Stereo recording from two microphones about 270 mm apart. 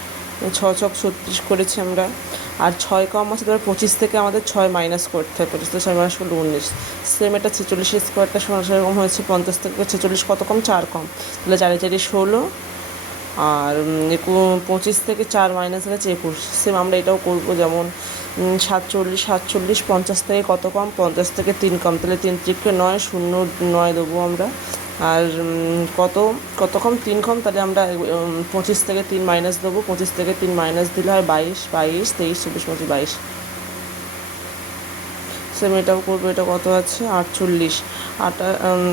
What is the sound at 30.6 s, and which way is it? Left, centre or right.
Speech, centre.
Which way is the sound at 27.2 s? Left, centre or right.
Centre.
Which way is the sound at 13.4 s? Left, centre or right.
Centre.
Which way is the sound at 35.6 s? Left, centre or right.
Centre.